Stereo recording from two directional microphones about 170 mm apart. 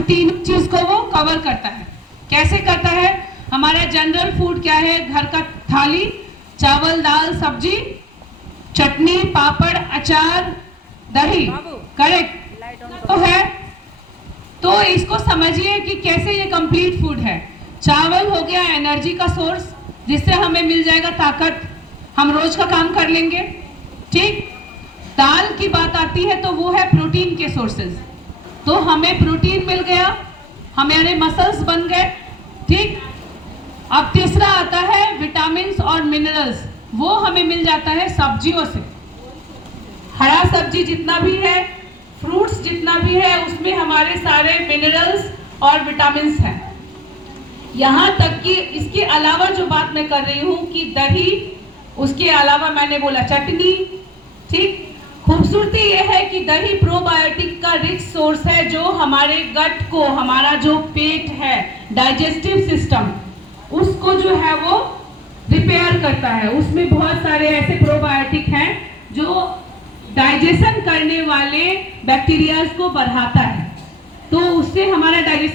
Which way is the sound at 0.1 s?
25° right (ahead or behind).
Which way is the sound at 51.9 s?
30° right (ahead or behind).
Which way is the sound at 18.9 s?
25° right (ahead or behind).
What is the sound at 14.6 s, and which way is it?
Speech, 25° right (ahead or behind).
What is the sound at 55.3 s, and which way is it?
A woman's voice, 30° right (ahead or behind).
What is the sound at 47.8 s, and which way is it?
A woman's voice, 30° right (ahead or behind).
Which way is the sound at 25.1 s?
25° right (ahead or behind).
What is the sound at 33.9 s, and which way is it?
A woman's voice, 30° right (ahead or behind).